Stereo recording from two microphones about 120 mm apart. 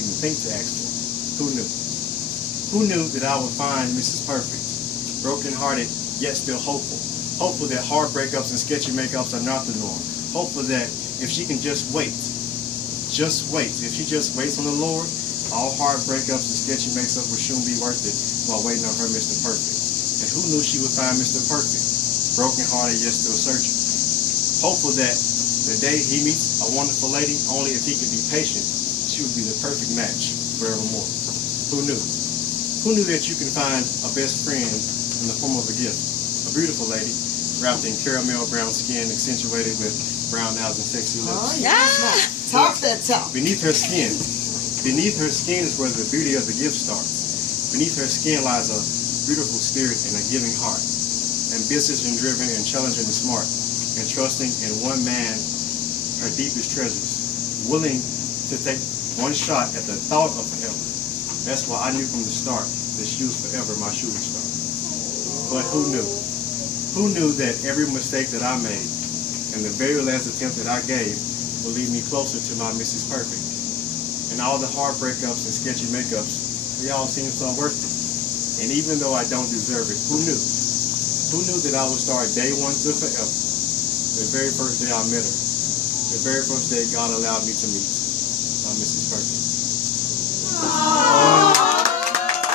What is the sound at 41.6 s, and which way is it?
Speech, 90° left.